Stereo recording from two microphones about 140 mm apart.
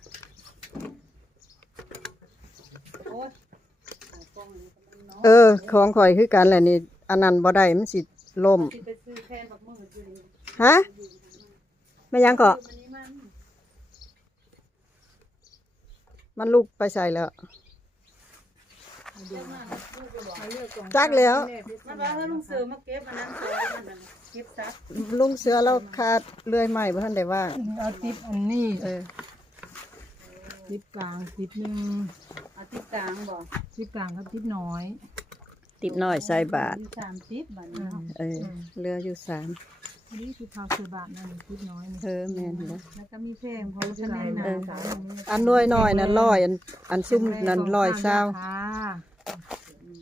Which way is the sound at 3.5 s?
70° right (ahead or behind).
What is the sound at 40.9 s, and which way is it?
Speech, 30° right (ahead or behind).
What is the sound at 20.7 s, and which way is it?
Speech, 15° left (ahead or behind).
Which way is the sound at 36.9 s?
40° right (ahead or behind).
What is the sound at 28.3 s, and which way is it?
Speech, 15° right (ahead or behind).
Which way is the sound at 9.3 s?
75° right (ahead or behind).